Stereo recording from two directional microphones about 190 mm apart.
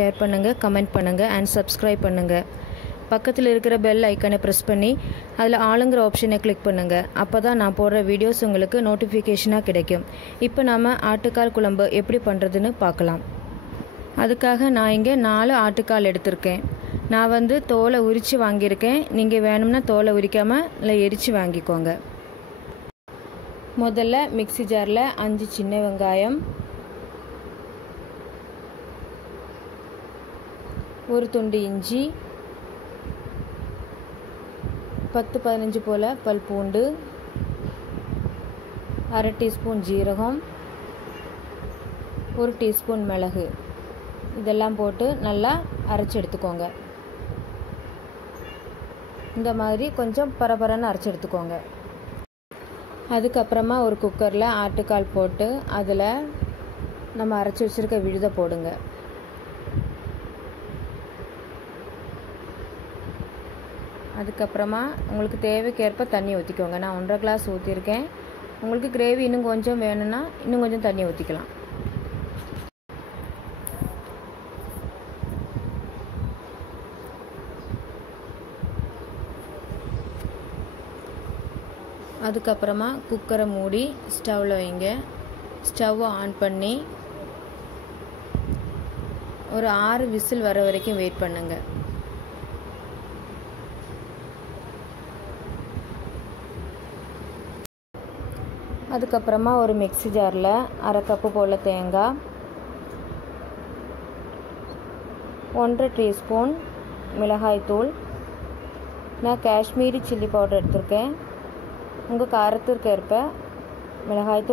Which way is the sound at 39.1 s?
25° left (ahead or behind).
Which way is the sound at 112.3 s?
15° left (ahead or behind).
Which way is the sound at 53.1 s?
25° left (ahead or behind).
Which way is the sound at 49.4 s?
20° left (ahead or behind).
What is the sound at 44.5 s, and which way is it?
Speech, 25° left (ahead or behind).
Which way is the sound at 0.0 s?
50° left (ahead or behind).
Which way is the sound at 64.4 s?
15° left (ahead or behind).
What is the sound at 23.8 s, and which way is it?
A woman's voice, 30° left (ahead or behind).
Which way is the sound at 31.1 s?
25° left (ahead or behind).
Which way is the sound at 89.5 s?
30° left (ahead or behind).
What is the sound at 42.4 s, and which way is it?
Speech, 25° left (ahead or behind).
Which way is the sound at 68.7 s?
15° left (ahead or behind).